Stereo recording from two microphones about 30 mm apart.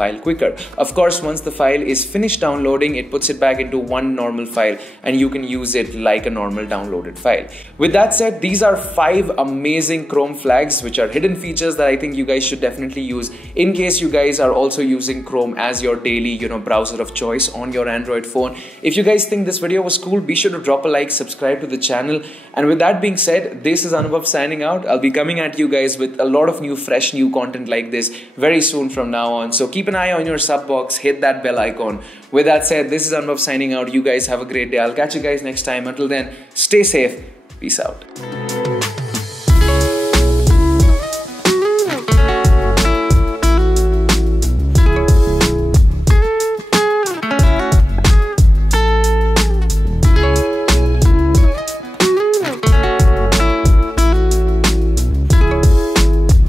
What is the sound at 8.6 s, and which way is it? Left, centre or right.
Speech, left.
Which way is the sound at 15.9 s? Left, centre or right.
Centre.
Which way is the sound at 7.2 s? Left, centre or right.
Centre.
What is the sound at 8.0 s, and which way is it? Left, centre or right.
Speech, left.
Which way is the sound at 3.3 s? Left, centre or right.
Left.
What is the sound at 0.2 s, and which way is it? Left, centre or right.
Speech, centre.